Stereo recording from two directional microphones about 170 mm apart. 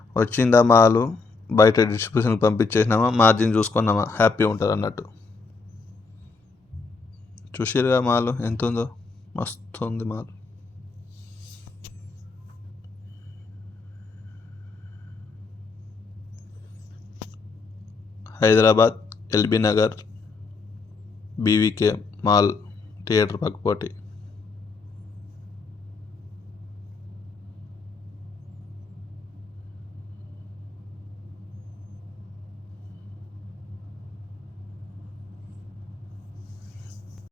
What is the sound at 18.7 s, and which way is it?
Speech, 15° left (ahead or behind).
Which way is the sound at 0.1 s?
10° left (ahead or behind).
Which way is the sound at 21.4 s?
15° left (ahead or behind).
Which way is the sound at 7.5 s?
10° left (ahead or behind).